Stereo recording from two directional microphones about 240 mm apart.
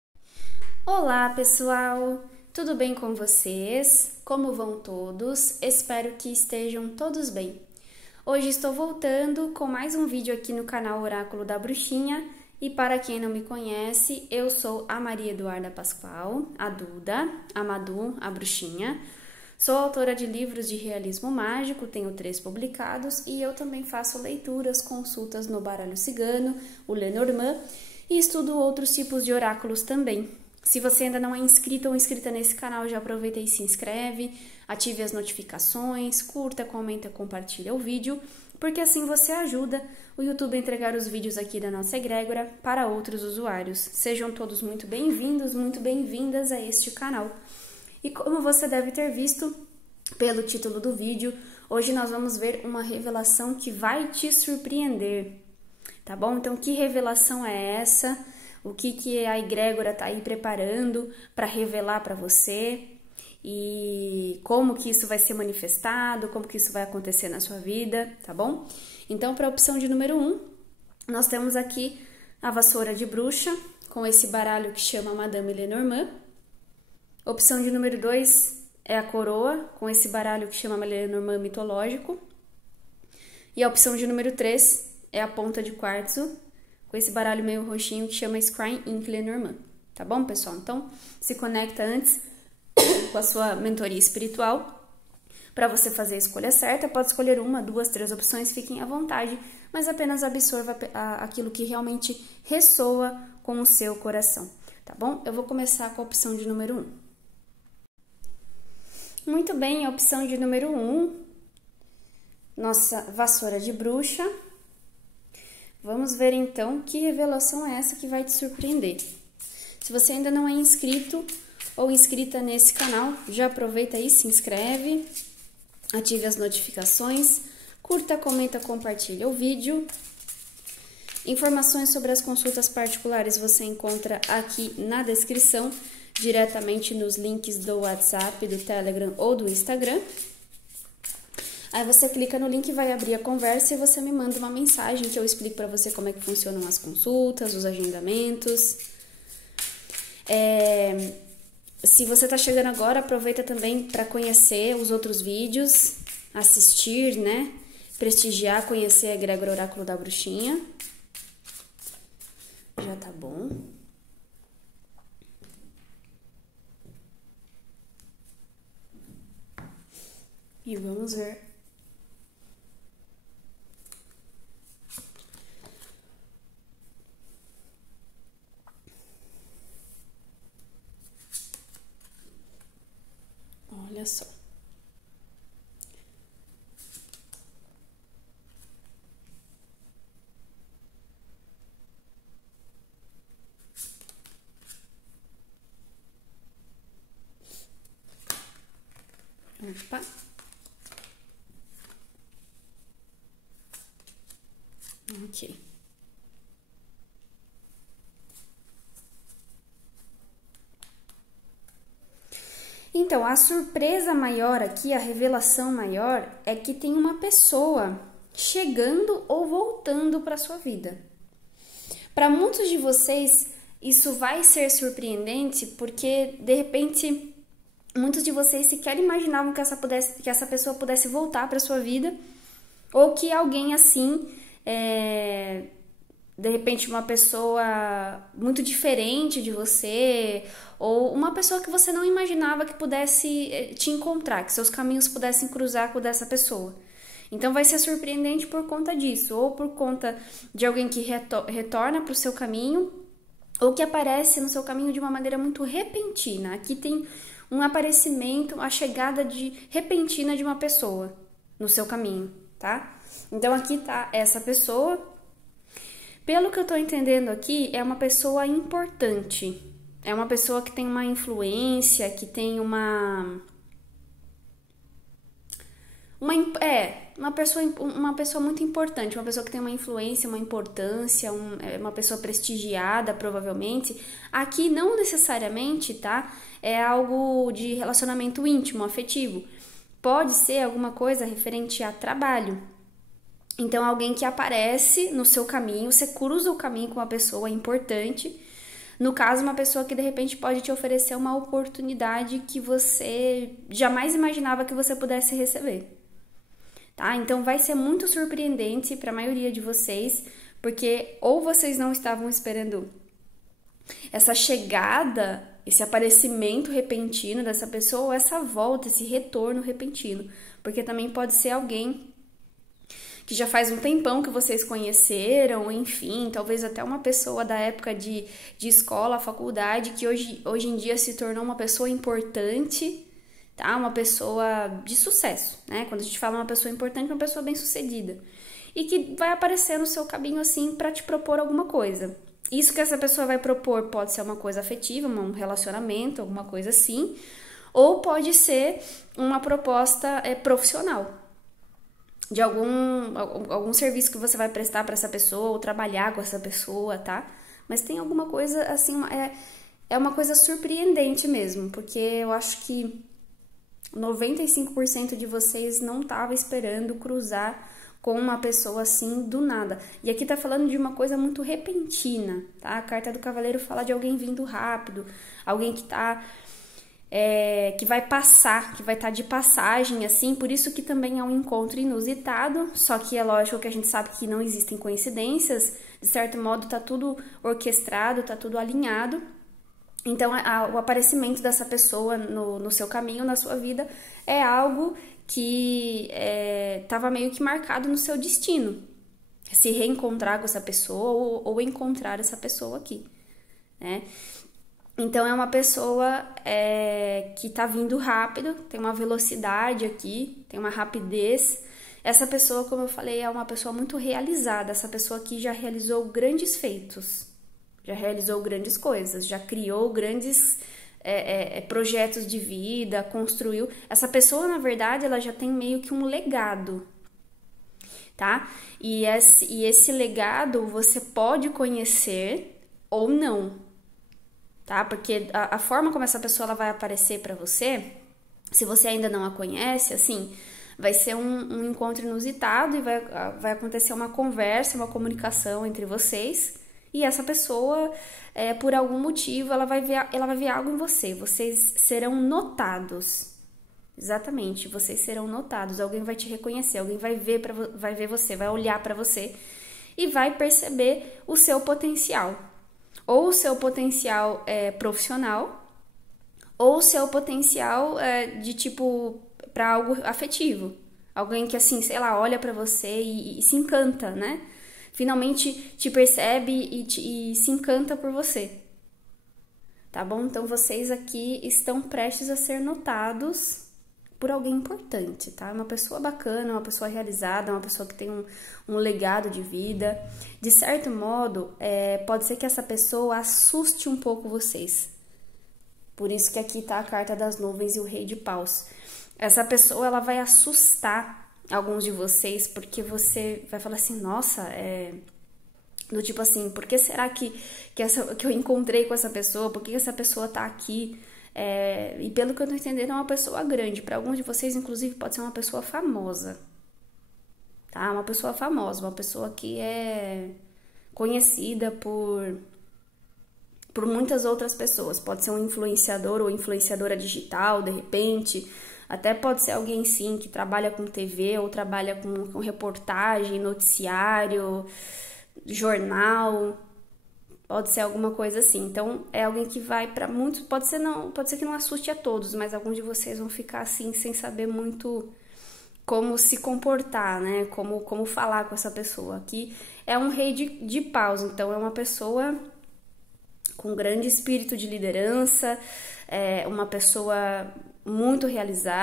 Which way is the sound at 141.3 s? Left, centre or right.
Left.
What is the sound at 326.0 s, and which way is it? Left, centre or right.
A woman's voice, centre.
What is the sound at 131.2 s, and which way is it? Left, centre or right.
A woman's voice, left.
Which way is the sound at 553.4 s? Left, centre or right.
Centre.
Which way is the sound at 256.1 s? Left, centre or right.
Centre.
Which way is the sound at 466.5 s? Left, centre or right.
Centre.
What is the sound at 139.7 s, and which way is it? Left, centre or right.
A woman's voice, left.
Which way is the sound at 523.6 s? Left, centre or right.
Centre.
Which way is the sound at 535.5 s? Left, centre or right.
Centre.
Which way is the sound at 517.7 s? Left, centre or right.
Centre.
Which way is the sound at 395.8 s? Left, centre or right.
Centre.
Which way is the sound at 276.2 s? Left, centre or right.
Centre.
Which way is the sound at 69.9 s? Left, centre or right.
Left.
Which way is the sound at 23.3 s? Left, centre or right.
Centre.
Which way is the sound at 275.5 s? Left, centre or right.
Centre.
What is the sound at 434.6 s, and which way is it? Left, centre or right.
A woman's voice, centre.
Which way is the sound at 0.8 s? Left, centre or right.
Centre.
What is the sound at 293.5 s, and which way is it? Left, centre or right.
A woman's voice, centre.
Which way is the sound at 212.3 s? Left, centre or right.
Centre.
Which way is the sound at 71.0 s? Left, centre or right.
Centre.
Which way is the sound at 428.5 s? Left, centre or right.
Centre.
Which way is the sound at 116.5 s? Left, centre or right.
Centre.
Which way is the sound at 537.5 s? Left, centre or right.
Centre.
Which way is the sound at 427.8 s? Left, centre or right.
Centre.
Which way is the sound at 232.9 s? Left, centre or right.
Centre.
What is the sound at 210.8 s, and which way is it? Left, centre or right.
Finger snapping, left.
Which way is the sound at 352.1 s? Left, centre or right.
Centre.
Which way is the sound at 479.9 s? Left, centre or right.
Centre.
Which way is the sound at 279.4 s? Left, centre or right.
Centre.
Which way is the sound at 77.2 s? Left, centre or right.
Centre.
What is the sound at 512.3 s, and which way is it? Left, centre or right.
A woman's voice, centre.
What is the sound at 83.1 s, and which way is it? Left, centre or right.
A woman's voice, centre.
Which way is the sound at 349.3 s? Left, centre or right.
Centre.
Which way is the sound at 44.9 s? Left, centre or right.
Centre.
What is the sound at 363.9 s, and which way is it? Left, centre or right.
Speech, centre.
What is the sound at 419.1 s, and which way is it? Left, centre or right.
A woman's voice, centre.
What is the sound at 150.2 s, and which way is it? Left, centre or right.
A woman's voice, left.